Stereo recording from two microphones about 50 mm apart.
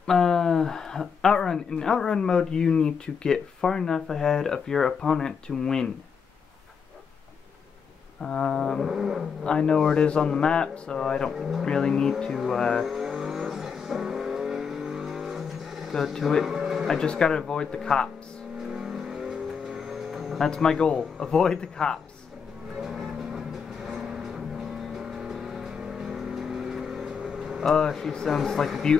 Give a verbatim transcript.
Uh, outrun. In outrun mode, you need to get far enough ahead of your opponent to win. Um, I know where it is on the map, so I don't really need to uh, go to it. I just gotta avoid the cops. That's my goal. Avoid the cops. Oh, she sounds like a beautiful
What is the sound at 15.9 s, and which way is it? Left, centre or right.
Speech, centre.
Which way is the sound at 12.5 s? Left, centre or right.
Centre.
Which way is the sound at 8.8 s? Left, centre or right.
Centre.